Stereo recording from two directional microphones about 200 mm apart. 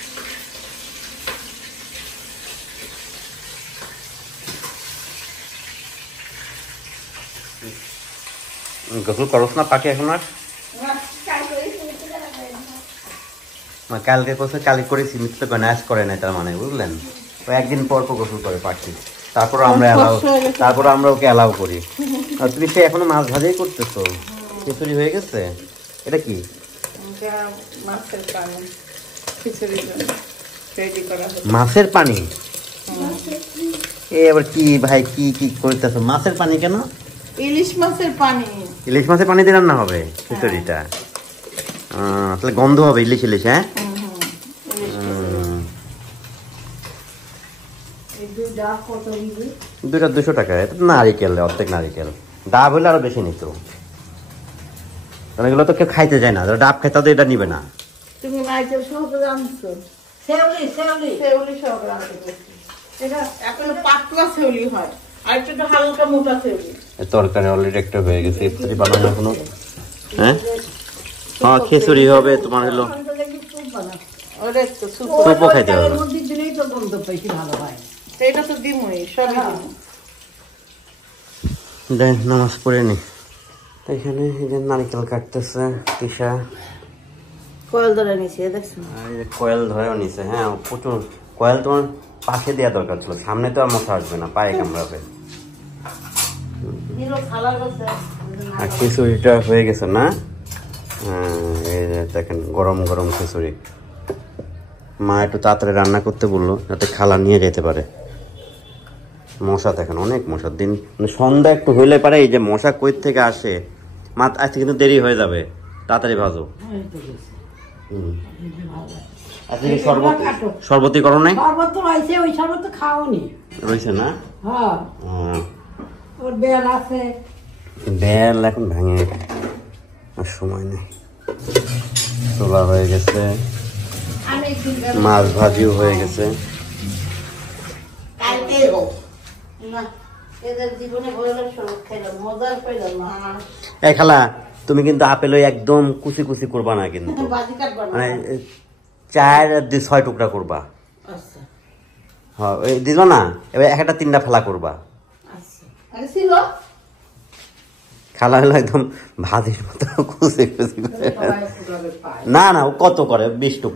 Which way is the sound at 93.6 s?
15° right (ahead or behind).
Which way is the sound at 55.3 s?
5° right (ahead or behind).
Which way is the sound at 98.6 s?
10° right (ahead or behind).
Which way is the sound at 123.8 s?
35° right (ahead or behind).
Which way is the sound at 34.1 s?
10° right (ahead or behind).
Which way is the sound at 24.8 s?
20° right (ahead or behind).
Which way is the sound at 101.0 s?
Centre (ahead or behind).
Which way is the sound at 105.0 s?
20° right (ahead or behind).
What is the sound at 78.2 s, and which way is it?
Speech, 55° right (ahead or behind).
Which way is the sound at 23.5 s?
Centre (ahead or behind).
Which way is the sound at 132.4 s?
10° right (ahead or behind).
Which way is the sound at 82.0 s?
30° right (ahead or behind).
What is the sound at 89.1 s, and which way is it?
Speech, 5° right (ahead or behind).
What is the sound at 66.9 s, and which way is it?
Speech, 5° right (ahead or behind).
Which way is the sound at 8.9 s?
10° right (ahead or behind).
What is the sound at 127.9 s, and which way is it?
Speech, 10° right (ahead or behind).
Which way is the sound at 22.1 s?
Centre (ahead or behind).